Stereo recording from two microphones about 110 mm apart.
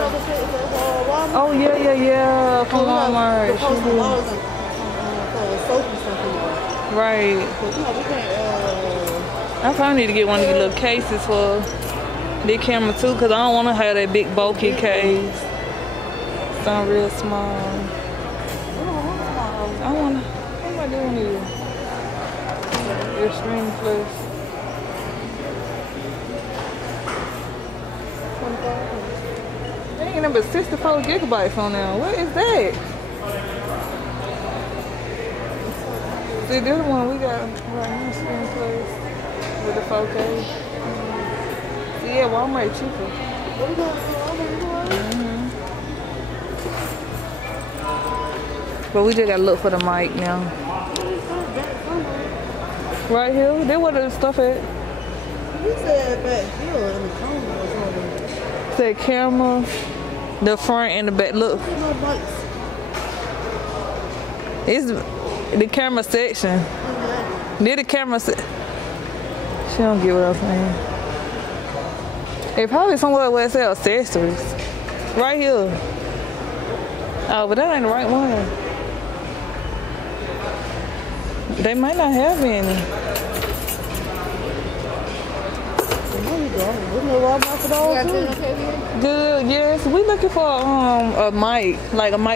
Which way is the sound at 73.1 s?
25° left (ahead or behind).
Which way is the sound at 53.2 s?
50° left (ahead or behind).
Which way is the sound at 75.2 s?
40° left (ahead or behind).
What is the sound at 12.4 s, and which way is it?
Speech, centre (ahead or behind).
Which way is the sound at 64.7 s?
35° left (ahead or behind).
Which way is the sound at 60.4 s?
40° left (ahead or behind).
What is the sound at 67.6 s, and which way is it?
Speech, 35° left (ahead or behind).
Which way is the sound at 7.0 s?
10° right (ahead or behind).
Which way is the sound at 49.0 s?
30° right (ahead or behind).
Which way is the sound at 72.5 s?
10° left (ahead or behind).